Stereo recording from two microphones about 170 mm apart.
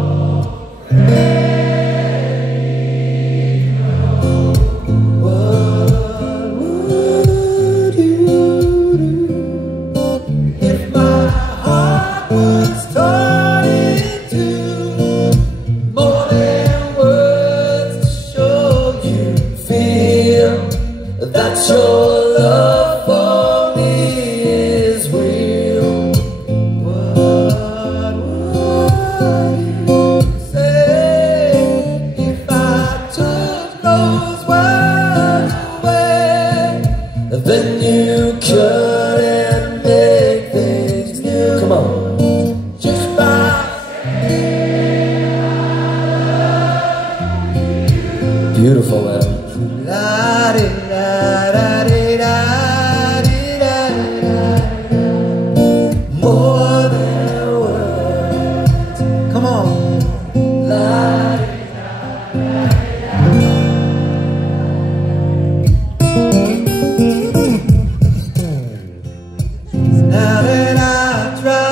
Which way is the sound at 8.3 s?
25° left (ahead or behind).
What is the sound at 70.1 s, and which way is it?
Music, 20° left (ahead or behind).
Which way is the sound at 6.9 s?
25° left (ahead or behind).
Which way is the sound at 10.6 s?
25° left (ahead or behind).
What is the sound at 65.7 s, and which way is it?
Music, 10° left (ahead or behind).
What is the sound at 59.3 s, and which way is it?
Music, 20° left (ahead or behind).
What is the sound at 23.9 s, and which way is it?
Music, 25° left (ahead or behind).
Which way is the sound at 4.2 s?
20° left (ahead or behind).